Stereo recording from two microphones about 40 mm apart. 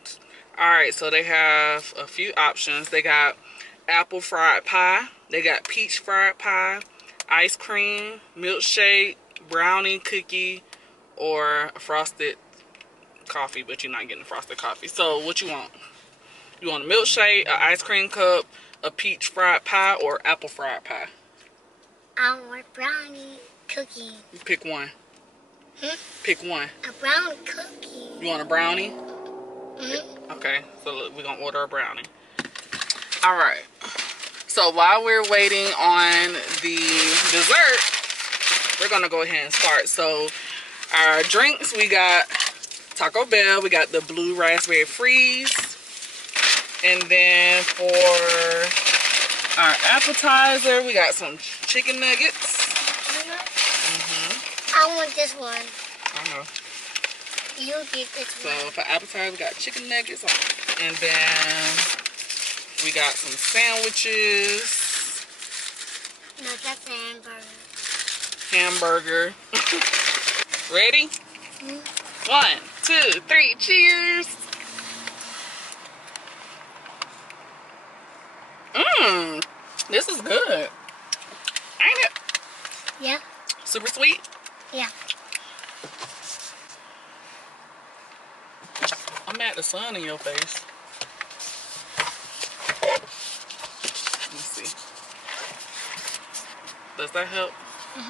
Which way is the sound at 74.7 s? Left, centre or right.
Right.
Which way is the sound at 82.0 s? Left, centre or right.
Centre.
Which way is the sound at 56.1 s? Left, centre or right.
Centre.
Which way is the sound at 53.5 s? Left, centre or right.
Left.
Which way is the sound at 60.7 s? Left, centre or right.
Centre.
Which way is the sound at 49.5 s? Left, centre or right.
Left.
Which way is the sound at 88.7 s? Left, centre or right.
Left.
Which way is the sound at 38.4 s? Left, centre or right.
Left.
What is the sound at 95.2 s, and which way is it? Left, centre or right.
Dog, left.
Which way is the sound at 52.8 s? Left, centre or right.
Left.